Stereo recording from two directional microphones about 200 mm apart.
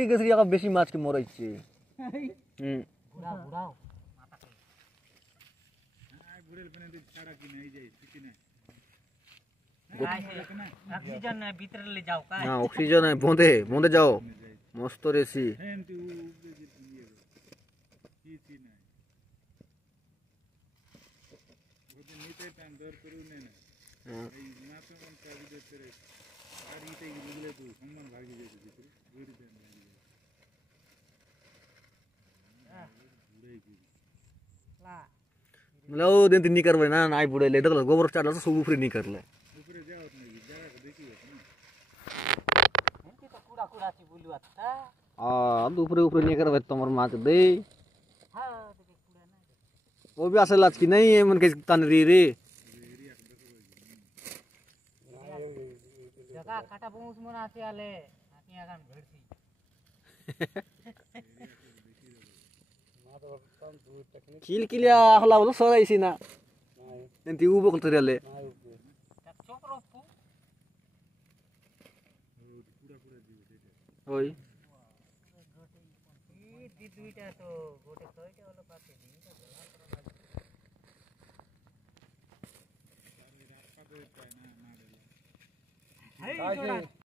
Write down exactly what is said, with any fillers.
গেছে কি বেশি মাছকে মরাইছে হুম বুড়া বুড়াও মাথা আই বুড়েল পেনে দি ছাড়া কি নাই যাই ঠিক না ऑक्सीजन है भीतर ले जाओ का हां ऑक्सीजन है बोंदे बोंदे जाओ मस्त रेसी की थी ना वो नीचे टाइम दर करू ने ना हां ना तो मन का भी देते रे और इते निकले तो सम्मान भागी जाए भीतर पूरी टाइम भागी जाए बुड़े की ला मतलब वो दिन नहीं करवे ना नाई बुड़े ले देखो गोबर चाडला तो सब ऊपर नहीं करले ऊपरे ऊपरे नहीं करवे तमर माच दे वो भी असल आज की नहीं है मन के तनरी रे जगह काटा पहुंच मन आसे आले आती आगन भेड़सी किल किलिया हला बोलो सराइसी ना नंती उबो कलतरेले ओई दी दुईटा तो गोटे सयटा वाला पाते दी तो रात का तो ना ना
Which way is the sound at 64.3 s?
10° left (ahead or behind).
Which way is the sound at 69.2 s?
5° right (ahead or behind).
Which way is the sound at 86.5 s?
25° right (ahead or behind).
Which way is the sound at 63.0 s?
35° right (ahead or behind).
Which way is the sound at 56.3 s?
5° right (ahead or behind).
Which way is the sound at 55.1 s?
30° right (ahead or behind).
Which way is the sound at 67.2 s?
Centre (ahead or behind).